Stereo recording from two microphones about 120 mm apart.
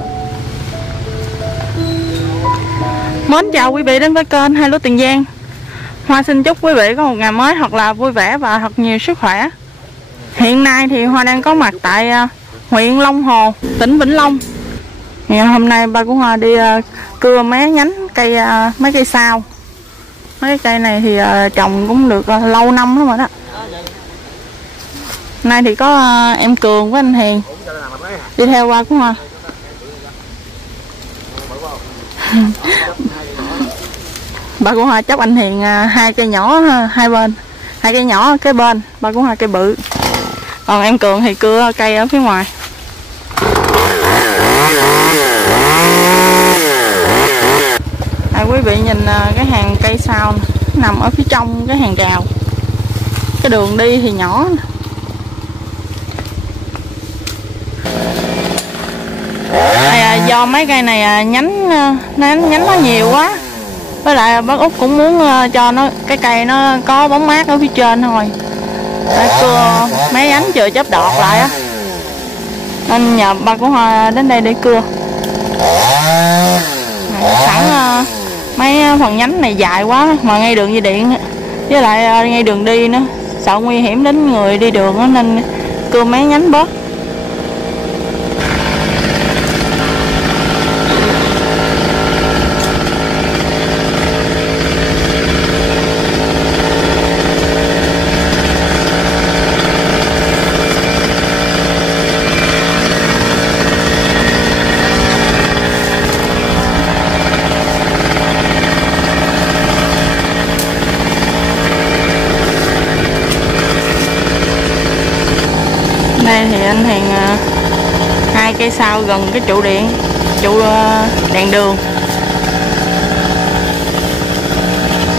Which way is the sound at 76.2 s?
35° right (ahead or behind).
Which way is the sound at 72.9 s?
Centre (ahead or behind).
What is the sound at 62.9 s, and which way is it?
Speech, 5° left (ahead or behind).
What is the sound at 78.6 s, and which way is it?
Speech, 5° left (ahead or behind).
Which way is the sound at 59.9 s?
Centre (ahead or behind).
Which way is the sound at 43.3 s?
5° left (ahead or behind).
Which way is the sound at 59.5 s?
10° right (ahead or behind).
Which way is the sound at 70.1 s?
Centre (ahead or behind).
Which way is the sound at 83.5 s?
Centre (ahead or behind).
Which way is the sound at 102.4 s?
5° right (ahead or behind).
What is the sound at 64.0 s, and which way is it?
Speech, centre (ahead or behind).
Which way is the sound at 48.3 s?
25° right (ahead or behind).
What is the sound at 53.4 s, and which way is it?
Speech, 40° right (ahead or behind).